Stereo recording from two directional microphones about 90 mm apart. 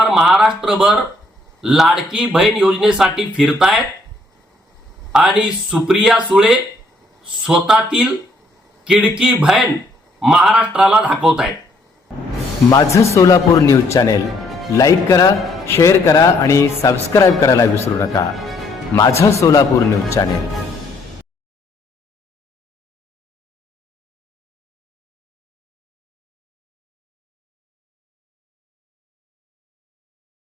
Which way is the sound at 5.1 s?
10° right (ahead or behind).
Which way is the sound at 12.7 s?
35° left (ahead or behind).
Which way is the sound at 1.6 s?
5° right (ahead or behind).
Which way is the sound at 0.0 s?
5° right (ahead or behind).